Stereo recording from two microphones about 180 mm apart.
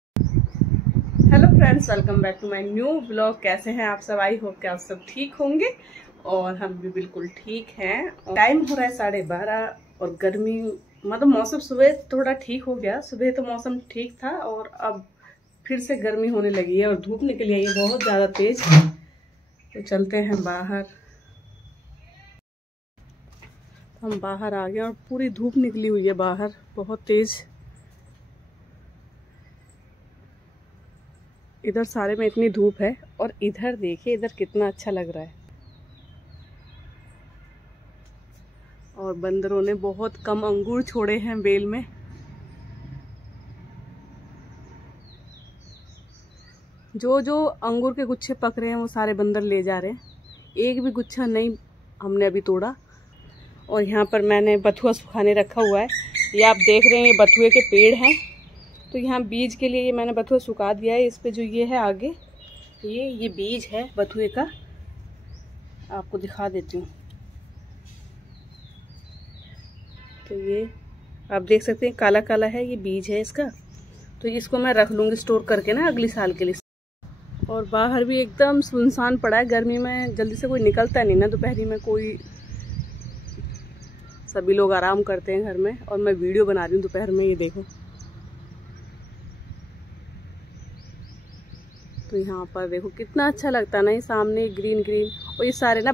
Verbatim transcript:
Hello friends, welcome back to my new vlog. कैसे हैं आप सब? आई होप कि आप सब ठीक होंगे और हम भी बिल्कुल ठीक हैं। टाइम हो रहा है साढ़े बारह और गर्मी मतलब मौसम सुबह थोड़ा ठीक हो गया। सुबह तो मौसम ठीक था और अब फिर से गर्मी होने लगी है और धूप निकली है, ये बहुत ज़्यादा तेज। तो चलते हैं बाहर। हम बाहर आ गए और पूरी धूप निकली हुई है बाहर, बहुत तेज। इधर सारे में इतनी धूप है और इधर देखिए, इधर कितना अच्छा लग रहा है। और बंदरों ने बहुत कम अंगूर छोड़े हैं बेल में। जो जो अंगूर के गुच्छे पक रहे हैं वो सारे बंदर ले जा रहे हैं। एक भी गुच्छा नहीं हमने अभी तोड़ा। और यहाँ पर मैंने बथुआ सुखाने रखा हुआ है। ये आप देख रहे हैं, ये बथुए के पेड़ हैं। तो यहाँ बीज के लिए ये मैंने बथुआ सुखा दिया है। इस पे जो ये है आगे, ये ये बीज है बथुए का, आपको दिखा देती हूँ। तो ये आप देख सकते हैं, काला काला है, ये बीज है इसका। तो इसको मैं रख लूँगी स्टोर करके ना अगले साल के लिए। और बाहर भी एकदम सुनसान पड़ा है। गर्मी में जल्दी से कोई निकलता नहीं ना, दोपहरी में कोई, सभी लोग आराम करते हैं घर में। और मैं वीडियो बना रही हूँ दोपहर में, ये देखो। तो यहाँ पर देखो कितना अच्छा लगता है ना, ये सामने ग्रीन ग्रीन। और ये सारे ना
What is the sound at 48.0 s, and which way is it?
A woman's voice, 20° left (ahead or behind).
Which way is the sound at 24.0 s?
10° left (ahead or behind).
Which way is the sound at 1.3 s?
10° left (ahead or behind).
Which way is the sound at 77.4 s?
25° left (ahead or behind).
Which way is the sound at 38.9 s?
Centre (ahead or behind).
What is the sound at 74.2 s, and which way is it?
Speech, 20° left (ahead or behind).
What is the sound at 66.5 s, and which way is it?
A woman's voice, 5° left (ahead or behind).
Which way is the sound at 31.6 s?
15° left (ahead or behind).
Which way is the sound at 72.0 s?
5° left (ahead or behind).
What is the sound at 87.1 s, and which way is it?
Speech, 30° left (ahead or behind).